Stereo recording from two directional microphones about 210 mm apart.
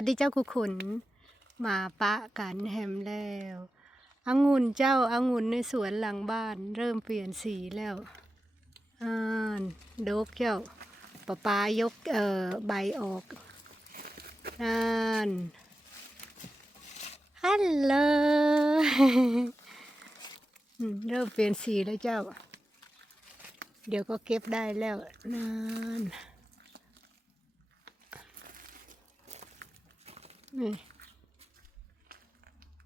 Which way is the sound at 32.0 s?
45° right (ahead or behind).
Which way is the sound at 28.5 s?
40° right (ahead or behind).